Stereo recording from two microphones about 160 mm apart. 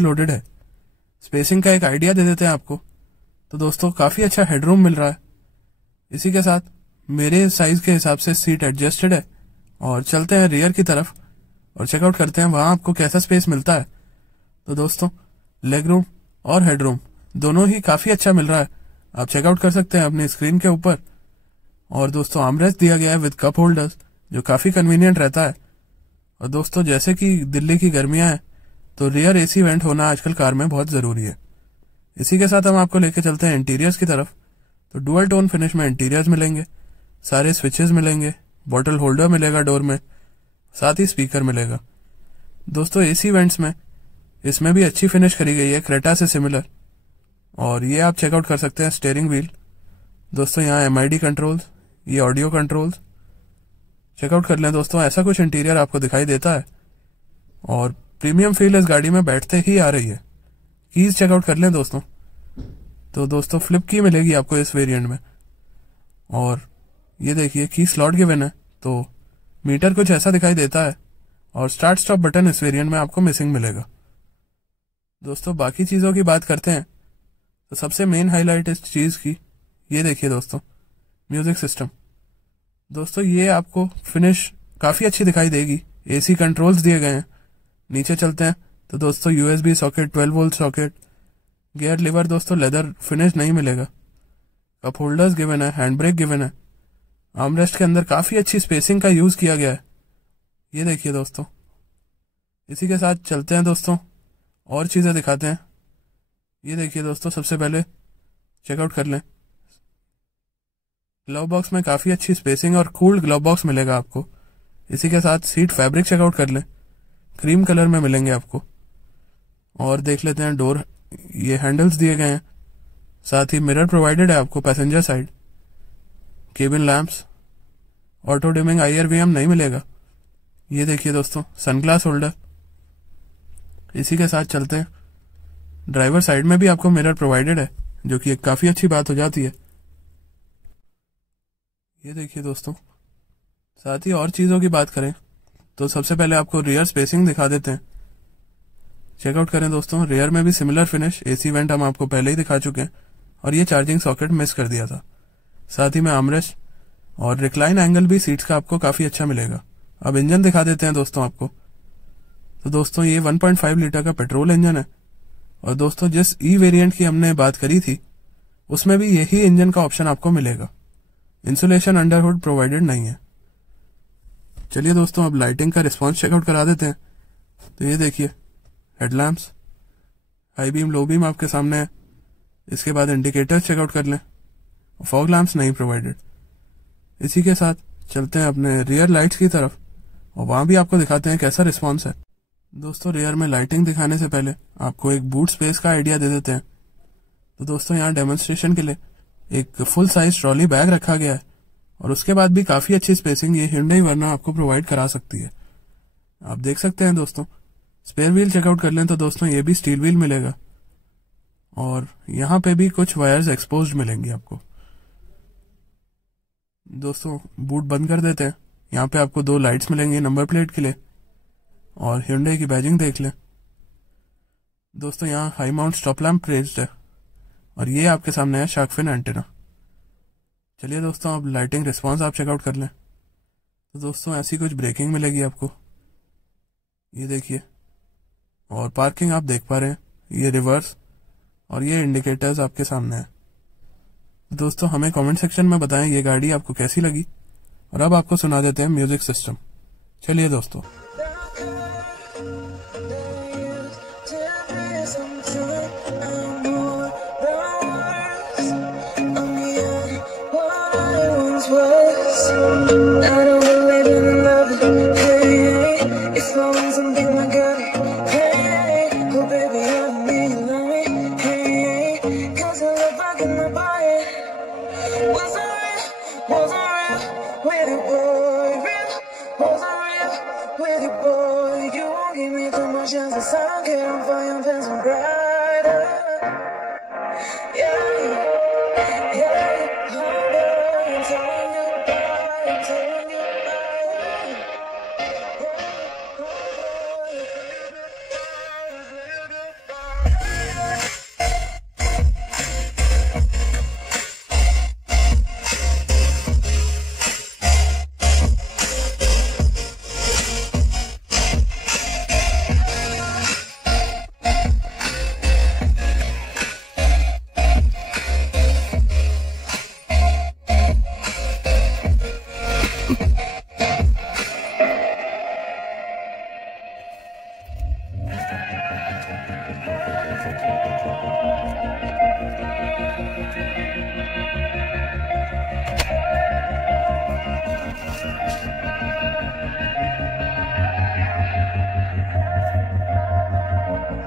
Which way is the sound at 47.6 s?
10° left (ahead or behind).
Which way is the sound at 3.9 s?
15° left (ahead or behind).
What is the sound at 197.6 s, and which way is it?
A man's voice, 20° left (ahead or behind).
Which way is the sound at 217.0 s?
15° left (ahead or behind).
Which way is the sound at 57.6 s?
15° left (ahead or behind).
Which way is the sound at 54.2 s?
15° left (ahead or behind).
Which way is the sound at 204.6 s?
30° left (ahead or behind).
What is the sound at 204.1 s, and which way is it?
A man's voice, 45° left (ahead or behind).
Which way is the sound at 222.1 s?
15° left (ahead or behind).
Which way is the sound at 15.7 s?
20° left (ahead or behind).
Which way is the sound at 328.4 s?
Centre (ahead or behind).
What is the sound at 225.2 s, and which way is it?
Speech, 15° left (ahead or behind).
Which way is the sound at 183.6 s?
15° left (ahead or behind).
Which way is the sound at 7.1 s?
20° left (ahead or behind).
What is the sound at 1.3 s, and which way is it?
Speech, 15° left (ahead or behind).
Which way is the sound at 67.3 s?
20° left (ahead or behind).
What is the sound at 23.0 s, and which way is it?
Speech, 20° left (ahead or behind).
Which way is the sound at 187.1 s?
20° left (ahead or behind).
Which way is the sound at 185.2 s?
20° left (ahead or behind).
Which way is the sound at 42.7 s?
10° left (ahead or behind).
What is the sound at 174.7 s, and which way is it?
Speech, 15° left (ahead or behind).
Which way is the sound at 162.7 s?
10° left (ahead or behind).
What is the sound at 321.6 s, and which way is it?
Music, centre (ahead or behind).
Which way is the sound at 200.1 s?
20° left (ahead or behind).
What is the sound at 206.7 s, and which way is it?
Speech, 20° left (ahead or behind).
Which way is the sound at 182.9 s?
15° left (ahead or behind).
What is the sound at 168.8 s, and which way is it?
Speech, 15° left (ahead or behind).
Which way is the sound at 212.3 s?
15° left (ahead or behind).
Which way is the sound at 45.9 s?
15° left (ahead or behind).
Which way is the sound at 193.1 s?
15° left (ahead or behind).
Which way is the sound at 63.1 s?
15° left (ahead or behind).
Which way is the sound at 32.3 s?
20° left (ahead or behind).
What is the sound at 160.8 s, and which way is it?
Speech, 15° left (ahead or behind).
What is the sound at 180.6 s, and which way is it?
Speech, 15° left (ahead or behind).